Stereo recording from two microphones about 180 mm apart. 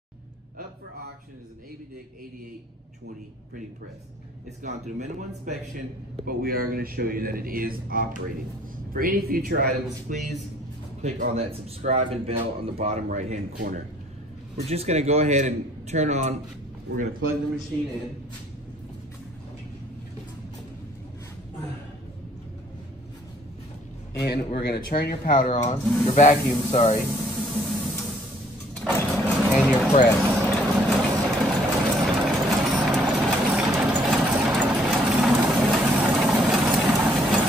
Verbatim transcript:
Up for auction is an ABDIC eighty-eight twenty printing press. It's gone through minimal inspection, but we are going to show you that it is operating. For any future items, please click on that subscribe and bell on the bottom right hand corner. We're just going to go ahead and turn on, we're going to plug the machine in. And we're going to turn your powder on, your vacuum, sorry, and your press.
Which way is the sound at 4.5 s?
40° right (ahead or behind).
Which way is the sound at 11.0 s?
40° right (ahead or behind).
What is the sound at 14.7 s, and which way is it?
Speech, 35° right (ahead or behind).